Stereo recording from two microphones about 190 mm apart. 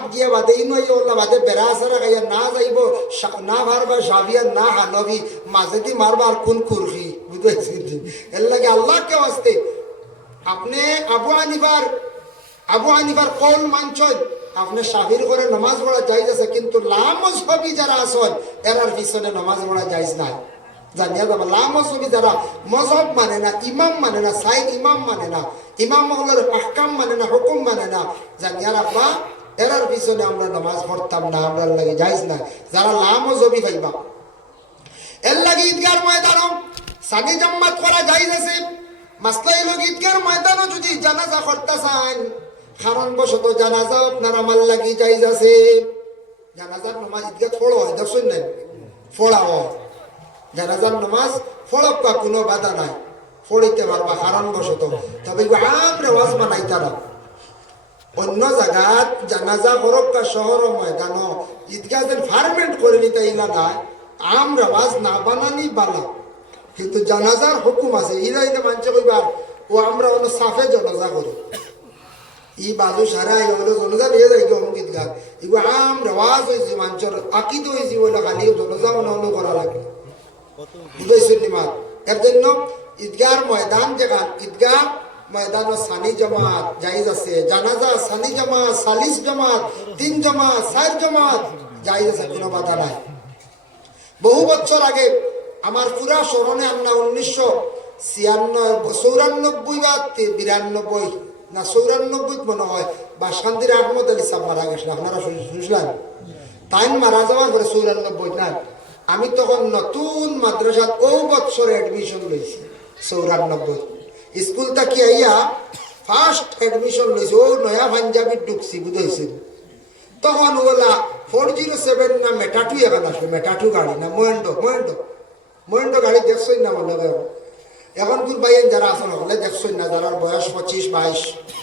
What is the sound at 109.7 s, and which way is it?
A man's voice, 40° right (ahead or behind).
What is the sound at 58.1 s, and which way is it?
A man's voice, 35° right (ahead or behind).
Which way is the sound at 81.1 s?
40° right (ahead or behind).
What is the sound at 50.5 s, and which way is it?
A man's voice, 40° right (ahead or behind).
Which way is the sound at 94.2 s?
40° right (ahead or behind).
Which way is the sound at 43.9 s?
40° right (ahead or behind).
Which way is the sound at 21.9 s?
40° right (ahead or behind).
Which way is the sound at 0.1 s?
35° right (ahead or behind).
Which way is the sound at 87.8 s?
40° right (ahead or behind).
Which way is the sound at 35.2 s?
40° right (ahead or behind).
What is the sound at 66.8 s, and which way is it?
A man's voice, 40° right (ahead or behind).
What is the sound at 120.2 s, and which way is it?
A man's voice, 40° right (ahead or behind).